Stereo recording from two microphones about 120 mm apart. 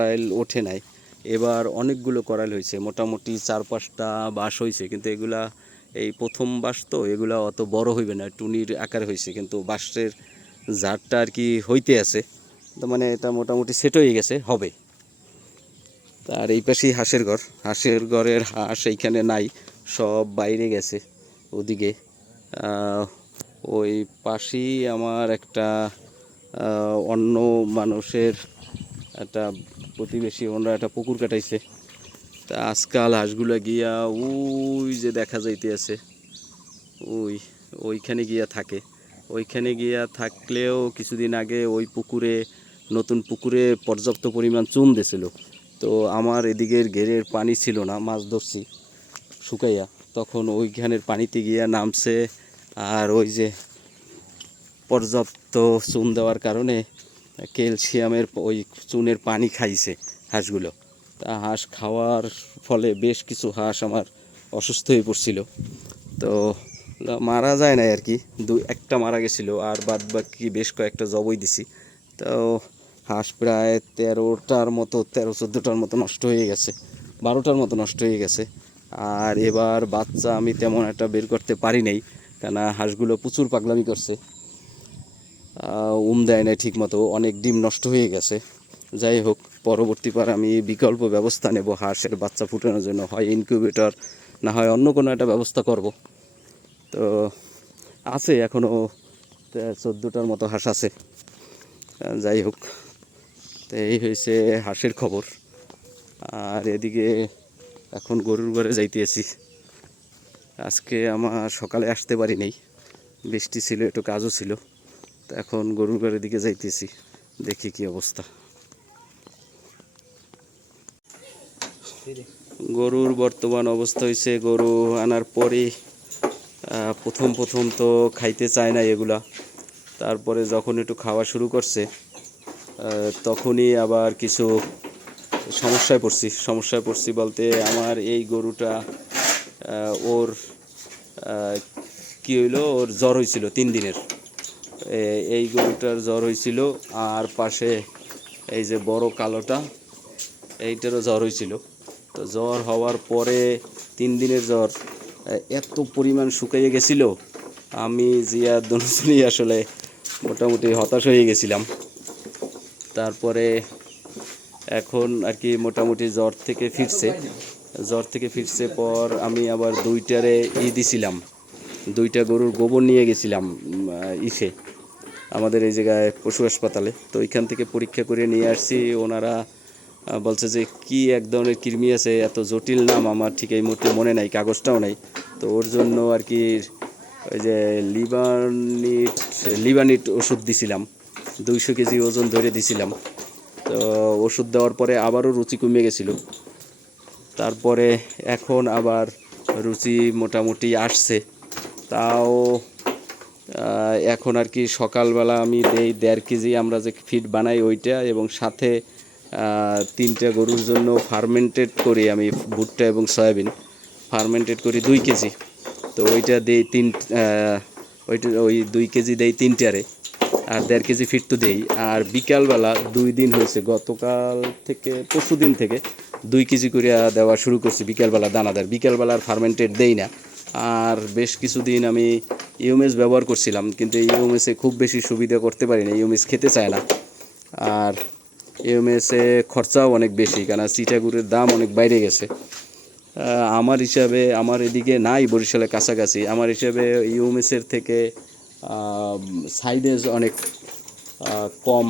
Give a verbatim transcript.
করাইল ওঠে নাই, এবার অনেকগুলো করাইল হয়েছে, মোটামুটি চার পাঁচটা বাঁশ হয়েছে, কিন্তু এগুলা এই প্রথম বাঁশ তো এগুলা অত বড় হইবে না, টুনির আকার হয়েছে, কিন্তু বাঁশের ঝাড়টা আর কি হইতে আছে, তো মানে এটা মোটামুটি সেট হয়ে গেছে, হবে। আর এই পাশেই হাঁসের ঘর, হাঁসের ঘরের হাঁস এইখানে নাই, সব বাইরে গেছে ওদিকে। ওই পাশেই আমার একটা অন্য মানুষের একটা প্রতিবেশী, ওনারা একটা পুকুর কাটাইছে, তা আজকাল হাঁসগুলো গিয়া ওই যে দেখা যাইতে আছে ওই ওইখানে গিয়া থাকে। ওইখানে গিয়া থাকলেও কিছুদিন আগে ওই পুকুরে, নতুন পুকুরে পর্যাপ্ত পরিমাণ চুন দিয়েছিল, তো আমার এদিকের ঘেরের পানি ছিল না, মাছ ধরছি শুকাইয়া, তখন ওইখানের পানিতে গিয়া নামছে, আর ওই যে পর্যাপ্ত চুন দেওয়ার কারণে ক্যালসিয়ামের ওই চুনের পানি খাইছে হাঁসগুলো, তা হাঁস খাওয়ার ফলে বেশ কিছু হাঁস আমার অসুস্থ হয়ে পড়ছিল, তো মারা যায় না আর কি, দু একটা মারা গেছিলো, আর বাদ বাকি বেশ কয়েকটা জবই দিছি, তো হাঁস প্রায় তেরোটার মতো তেরো চোদ্দোটার মতো নষ্ট হয়ে গেছে, বারোটার মতো নষ্ট হয়ে গেছে। আর এবার বাচ্চা আমি তেমন একটা বের করতে পারি নাই, কেন হাঁসগুলো প্রচুর পাগলামি করছে, উম দেয় না ঠিক মতো, অনেক ডিম নষ্ট হয়ে গেছে। যাই হোক, পরবর্তীবার আমি বিকল্প ব্যবস্থা নেব হাঁসের বাচ্চা ফুটানোর জন্য, হয় ইনকিউবেটর না হয় অন্য কোনো একটা ব্যবস্থা করব। তো আছে এখনও চোদ্দোটার মতো হাঁস আছে। যাই হোক, তো এই হয়েছে হাঁসের খবর। আর এদিকে এখন গরুর ঘরে যাইতেছি। আজকে আমার সকালে আসতে পারি নাই, বৃষ্টি ছিল, একটু কাজও ছিল, তো এখন গরুর ঘরের দিকে যাইতেছি, দেখি কি অবস্থা। গরুর বর্তমান অবস্থা হয়েছে, গরু আনার পরে প্রথম প্রথম তো খাইতে চায় না এগুলা, তারপরে যখন একটু খাওয়া শুরু করছে তখনই আবার কিছু সমস্যায় পড়ছি। সমস্যায় পড়ছি বলতে আমার এই গরুটা ওর কী হইলো, ওর জ্বর হয়েছিল তিন দিনের, এই গরুটার জ্বর হয়েছিল, আর পাশে এই যে বড় কালোটা এইটারও জ্বর হয়েছিল। তো জ্বর হওয়ার পরে তিন দিনের জ্বর এত পরিমাণ শুকাইয়ে গেছিল, আমি জিয়া দনুজনই আসলে মোটামুটি হতাশ হয়ে গেছিলাম। তারপরে এখন আর কি মোটামুটি জ্বর থেকে ফিরছে, জ্বর থেকে ফিরছে পর আমি আবার দুইটারে ই দিছিলাম, দুইটা গরুর গোবর নিয়ে গেছিলাম ইসে আমাদের এই জায়গায় পশু হাসপাতালে। তো ওইখান থেকে পরীক্ষা করে নিয়ে আসছি। ওনারা বলছে যে কি এক ধরনের কৃমি আছে, এত জটিল নাম আমার ঠিক এই মুহূর্তে মনে নাই, কাগজটাও নাই। তো ওর জন্য আর কি ওই যে লিভানিট লিভানিট ওষুধ দিছিলাম, দুইশো কেজি ওজন ধরে দিছিলাম। তো ওষুধ দেওয়ার পরে আবারও রুচি কমে গেছিলো, তারপরে এখন আবার রুচি মোটামুটি আসছে। তাও এখন আর কি সকালবেলা আমি দেই দেড় কেজি আমরা যে ফিড বানাই ওইটা, এবং সাথে তিনটা গরুর জন্য ফার্মেন্টেড করি আমি ভুট্টা এবং সয়াবিন, ফার্মেন্টেড করি দুই কেজি। তো ওইটা দেই তিন ওইটা ওই দুই কেজি দেই তিনটারে, আর দেড় কেজি ফিড তো দেই। আর বিকালবেলা দুই দিন হয়েছে, গতকাল থেকে পরশু দিন থেকে দুই কেজি করে দেওয়া শুরু করছি বিকালবেলা দানাদার। বিকালবেলা আর ফার্মেন্টেড দেই না। আর বেশ কিছুদিন আমি ইউমেস ব্যবহার করছিলাম, কিন্তু ইউমেসে খুব বেশি সুবিধা করতে পারি না, ইউমেস খেতে চায় না। আর ইউমেসে খরচাও অনেক বেশি, কারণ চিটাগুড়ের দাম অনেক বাইরে গেছে। আমার হিসাবে, আমার এদিকে নাই বরিশালের কাছাকাছি, আমার হিসাবে ইউমেসের থেকে সাইডেজ অনেক কম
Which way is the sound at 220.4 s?
15° left (ahead or behind).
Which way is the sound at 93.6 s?
15° left (ahead or behind).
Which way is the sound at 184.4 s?
25° left (ahead or behind).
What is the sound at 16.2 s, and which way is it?
Speech, 45° left (ahead or behind).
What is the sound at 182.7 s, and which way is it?
Speech, 5° left (ahead or behind).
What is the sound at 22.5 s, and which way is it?
Speech, 10° left (ahead or behind).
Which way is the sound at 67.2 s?
20° left (ahead or behind).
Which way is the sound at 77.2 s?
55° left (ahead or behind).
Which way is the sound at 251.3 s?
40° left (ahead or behind).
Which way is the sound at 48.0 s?
40° left (ahead or behind).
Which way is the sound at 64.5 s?
60° left (ahead or behind).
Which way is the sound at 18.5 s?
5° right (ahead or behind).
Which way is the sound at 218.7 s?
5° right (ahead or behind).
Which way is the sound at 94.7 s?
25° left (ahead or behind).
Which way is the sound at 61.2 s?
40° left (ahead or behind).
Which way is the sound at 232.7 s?
15° right (ahead or behind).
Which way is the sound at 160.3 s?
10° left (ahead or behind).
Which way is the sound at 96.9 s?
20° right (ahead or behind).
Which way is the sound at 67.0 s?
50° left (ahead or behind).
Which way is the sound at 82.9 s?
30° left (ahead or behind).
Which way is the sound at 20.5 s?
15° left (ahead or behind).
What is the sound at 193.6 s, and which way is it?
Speech, 35° left (ahead or behind).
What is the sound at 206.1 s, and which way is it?
Speech, centre (ahead or behind).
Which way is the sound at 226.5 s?
5° left (ahead or behind).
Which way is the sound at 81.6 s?
15° left (ahead or behind).